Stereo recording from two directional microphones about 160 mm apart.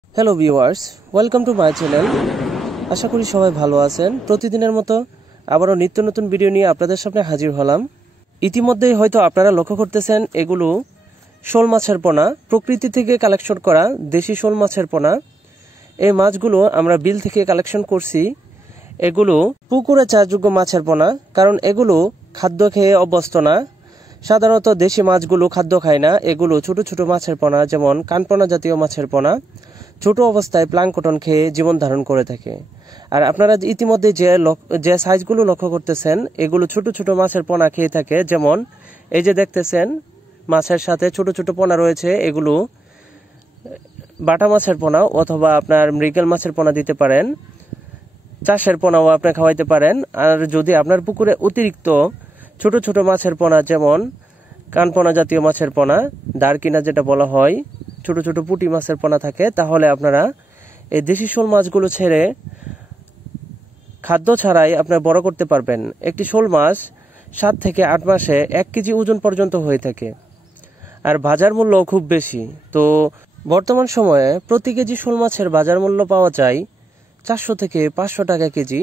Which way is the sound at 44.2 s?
10° right (ahead or behind).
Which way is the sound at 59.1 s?
15° right (ahead or behind).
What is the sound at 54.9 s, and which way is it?
Speech, 10° right (ahead or behind).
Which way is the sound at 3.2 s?
20° right (ahead or behind).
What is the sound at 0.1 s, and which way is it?
Speech, 20° right (ahead or behind).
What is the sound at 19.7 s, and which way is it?
Speech, 25° right (ahead or behind).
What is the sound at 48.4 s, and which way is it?
Speech, 10° right (ahead or behind).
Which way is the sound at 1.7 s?
Centre (ahead or behind).